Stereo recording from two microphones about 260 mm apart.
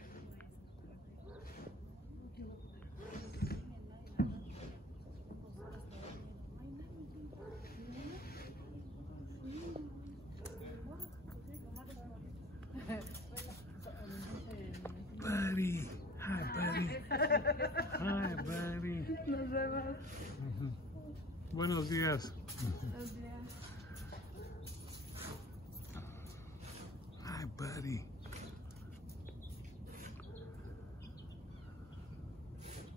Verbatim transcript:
Buddy, hi buddy. Hi buddy. Nos vemos. Uh-huh. Buenos días. Buenos días. Hi buddy.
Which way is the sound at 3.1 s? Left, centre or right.
Left.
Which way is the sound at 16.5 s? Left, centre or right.
Left.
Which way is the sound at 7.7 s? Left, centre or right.
Left.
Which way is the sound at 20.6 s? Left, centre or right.
Centre.